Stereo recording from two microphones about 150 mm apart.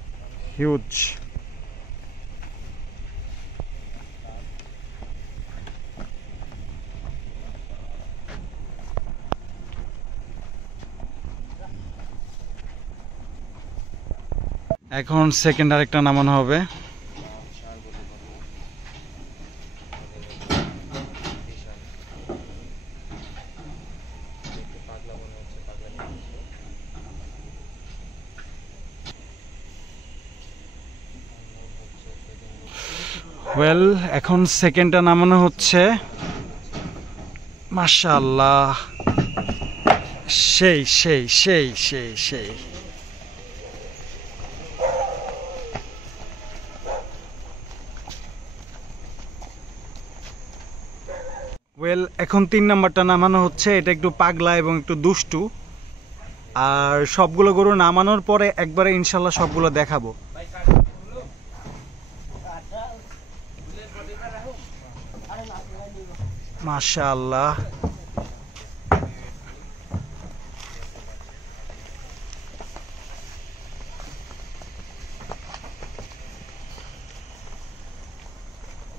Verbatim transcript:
Huge. এখন second আরেকটা নামানো হবে। ওয়েল এখন সেকেন্ডটা নামানো হচ্ছে। মাশাআল্লাহ, সেই সেই সেই সেই সেই ওয়েল এখন তিন নাম্বারটা নামানো হচ্ছে। এটা একটু পাগলা এবং একটু দুষ্টু। আর সবগুলো গরু নামানোর পরে একবারে ইনশাল্লাহ সবগুলো দেখাবো। মাশাআল্লাহ,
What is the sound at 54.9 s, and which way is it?
Speech, 25° right (ahead or behind).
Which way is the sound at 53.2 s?
25° right (ahead or behind).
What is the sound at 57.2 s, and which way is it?
Speech, 20° right (ahead or behind).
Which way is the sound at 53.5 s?
10° right (ahead or behind).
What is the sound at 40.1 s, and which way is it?
Speech, centre (ahead or behind).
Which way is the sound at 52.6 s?
20° right (ahead or behind).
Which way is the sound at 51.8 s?
10° right (ahead or behind).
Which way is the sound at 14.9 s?
Centre (ahead or behind).